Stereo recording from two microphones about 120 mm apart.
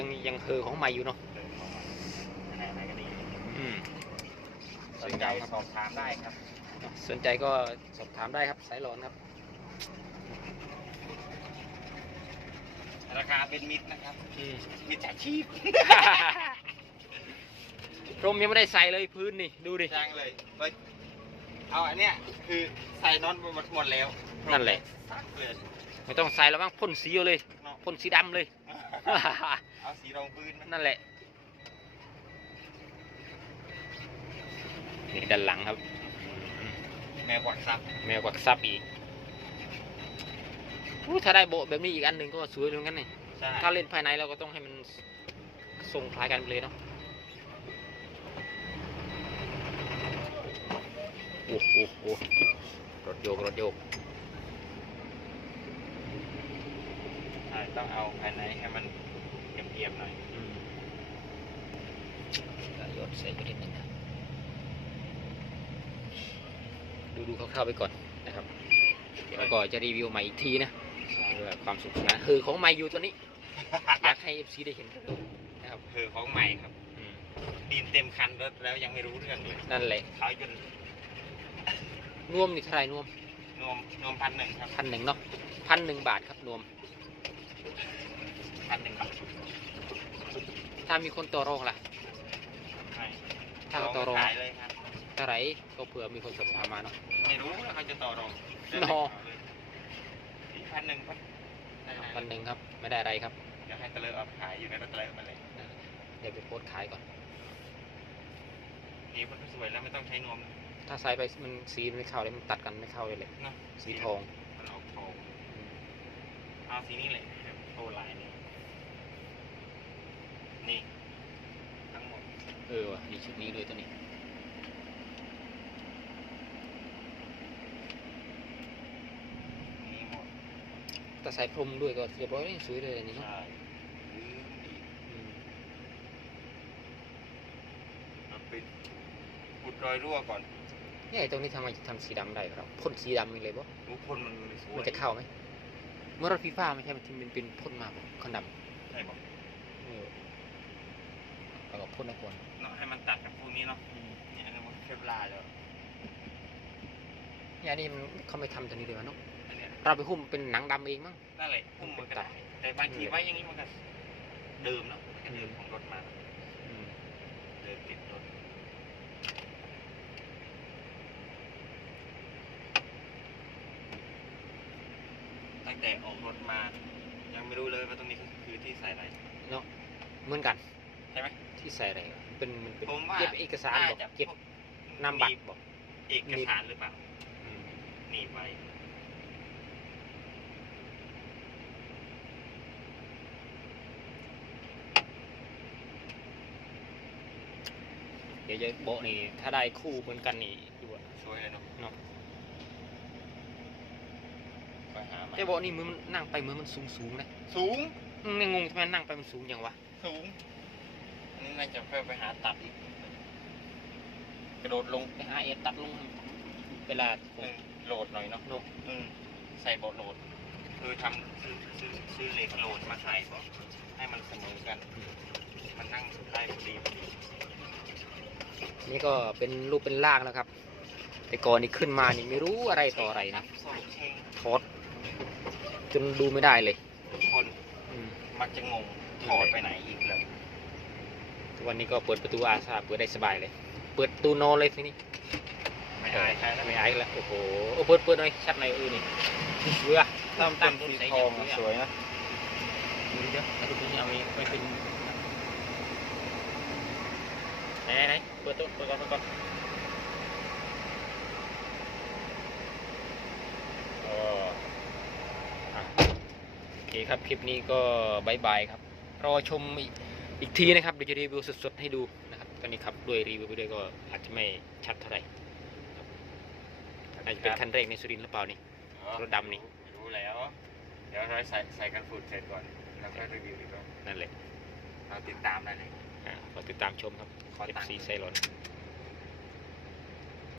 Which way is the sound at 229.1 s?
45° right (ahead or behind).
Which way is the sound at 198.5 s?
15° right (ahead or behind).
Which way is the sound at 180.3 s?
25° right (ahead or behind).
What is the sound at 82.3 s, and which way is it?
Speech, 10° right (ahead or behind).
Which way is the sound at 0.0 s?
5° right (ahead or behind).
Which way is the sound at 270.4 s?
15° right (ahead or behind).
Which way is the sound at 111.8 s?
20° right (ahead or behind).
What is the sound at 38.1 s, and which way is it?
Speech, centre (ahead or behind).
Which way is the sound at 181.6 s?
30° right (ahead or behind).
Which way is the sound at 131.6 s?
55° right (ahead or behind).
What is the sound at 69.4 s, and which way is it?
Speech, 5° right (ahead or behind).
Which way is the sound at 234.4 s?
15° right (ahead or behind).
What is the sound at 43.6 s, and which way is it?
Speech, 15° right (ahead or behind).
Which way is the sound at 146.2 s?
15° right (ahead or behind).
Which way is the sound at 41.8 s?
15° left (ahead or behind).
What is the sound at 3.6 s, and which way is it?
Vehicle, 10° right (ahead or behind).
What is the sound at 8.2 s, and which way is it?
Speech, 25° right (ahead or behind).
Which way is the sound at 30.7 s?
10° right (ahead or behind).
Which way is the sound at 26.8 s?
15° right (ahead or behind).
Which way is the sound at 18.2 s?
20° right (ahead or behind).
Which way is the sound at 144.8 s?
25° right (ahead or behind).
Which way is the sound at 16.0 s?
Centre (ahead or behind).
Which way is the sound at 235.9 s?
30° right (ahead or behind).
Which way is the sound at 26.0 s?
5° left (ahead or behind).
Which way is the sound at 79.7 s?
5° right (ahead or behind).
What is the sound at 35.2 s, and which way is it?
Speech, 5° right (ahead or behind).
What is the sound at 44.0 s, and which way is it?
Speech, 5° right (ahead or behind).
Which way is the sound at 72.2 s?
15° right (ahead or behind).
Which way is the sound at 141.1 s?
30° right (ahead or behind).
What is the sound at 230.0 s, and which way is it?
Speech, 25° right (ahead or behind).